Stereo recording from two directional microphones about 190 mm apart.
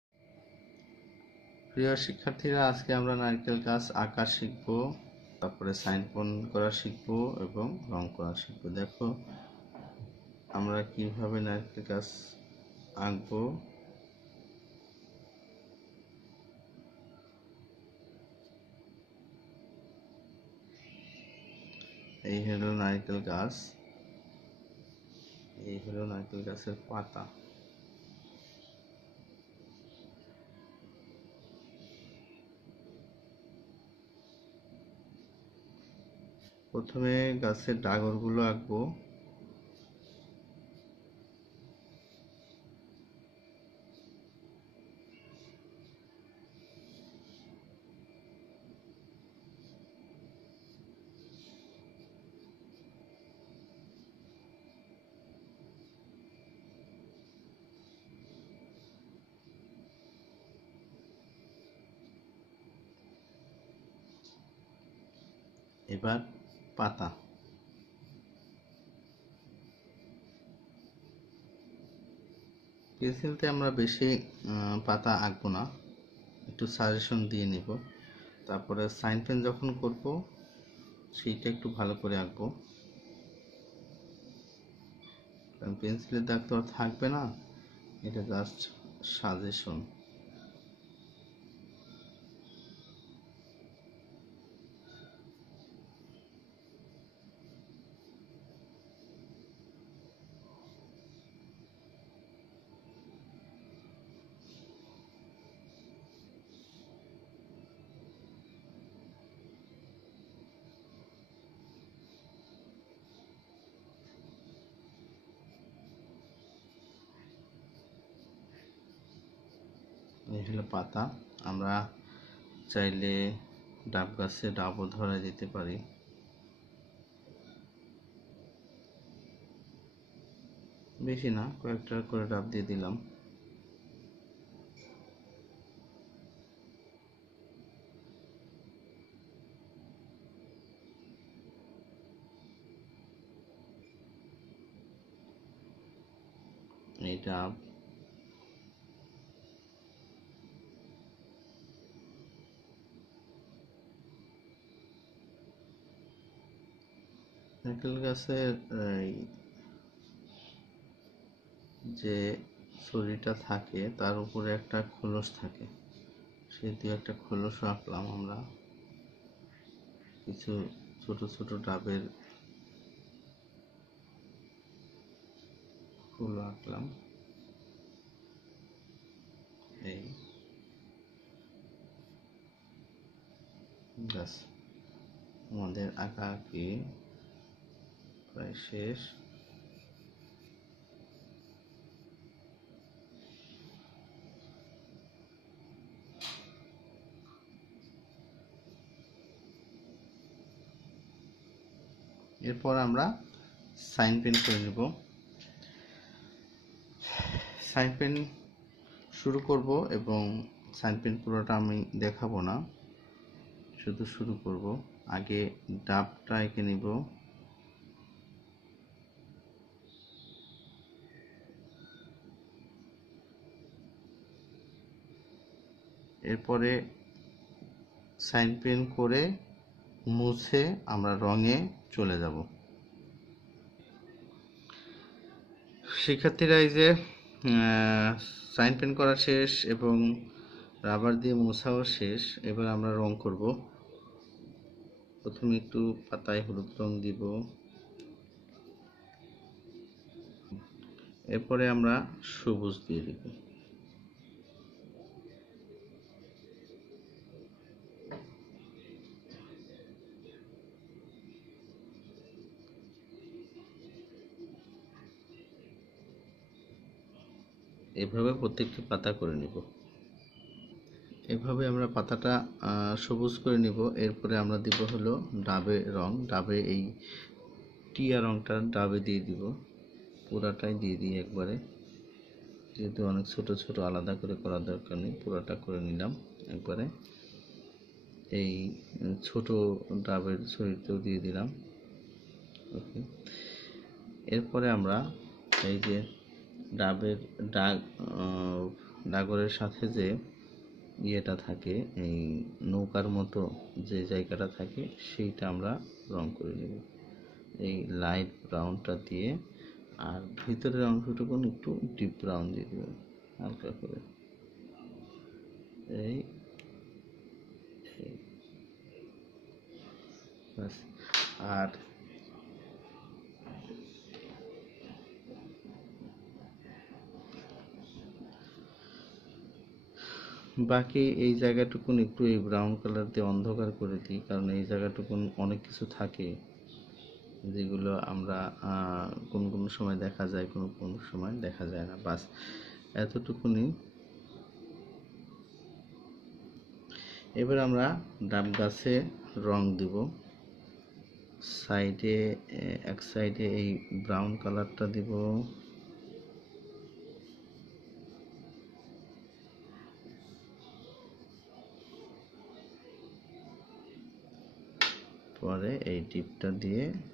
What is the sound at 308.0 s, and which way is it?
Speech, 5° right (ahead or behind).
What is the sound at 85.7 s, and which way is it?
Speech, 15° left (ahead or behind).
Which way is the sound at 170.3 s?
20° left (ahead or behind).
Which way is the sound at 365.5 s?
5° right (ahead or behind).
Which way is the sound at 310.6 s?
10° right (ahead or behind).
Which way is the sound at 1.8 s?
20° left (ahead or behind).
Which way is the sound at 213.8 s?
15° left (ahead or behind).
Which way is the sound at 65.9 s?
15° left (ahead or behind).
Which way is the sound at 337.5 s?
10° right (ahead or behind).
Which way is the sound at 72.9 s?
15° left (ahead or behind).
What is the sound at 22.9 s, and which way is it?
Speech, 15° left (ahead or behind).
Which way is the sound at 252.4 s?
5° left (ahead or behind).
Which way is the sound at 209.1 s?
20° left (ahead or behind).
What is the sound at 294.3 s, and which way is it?
Speech, 15° right (ahead or behind).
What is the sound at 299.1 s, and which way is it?
Speech, 5° right (ahead or behind).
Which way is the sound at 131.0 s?
10° left (ahead or behind).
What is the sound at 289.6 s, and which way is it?
Speech, 10° right (ahead or behind).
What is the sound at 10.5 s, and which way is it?
Speech, 15° left (ahead or behind).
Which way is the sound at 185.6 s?
20° left (ahead or behind).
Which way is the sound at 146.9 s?
15° left (ahead or behind).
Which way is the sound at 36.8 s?
15° left (ahead or behind).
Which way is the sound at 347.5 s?
15° right (ahead or behind).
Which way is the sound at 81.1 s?
15° left (ahead or behind).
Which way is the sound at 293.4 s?
70° left (ahead or behind).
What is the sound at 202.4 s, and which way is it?
Speech, 20° left (ahead or behind).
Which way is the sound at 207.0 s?
15° left (ahead or behind).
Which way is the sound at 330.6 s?
5° right (ahead or behind).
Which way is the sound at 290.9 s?
20° right (ahead or behind).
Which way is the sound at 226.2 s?
15° left (ahead or behind).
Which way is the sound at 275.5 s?
10° right (ahead or behind).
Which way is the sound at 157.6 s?
15° left (ahead or behind).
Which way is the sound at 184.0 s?
20° left (ahead or behind).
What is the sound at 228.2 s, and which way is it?
Speech, 15° left (ahead or behind).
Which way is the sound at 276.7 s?
90° right.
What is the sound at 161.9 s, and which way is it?
Speech, 15° left (ahead or behind).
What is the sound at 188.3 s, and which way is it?
Speech, 25° left (ahead or behind).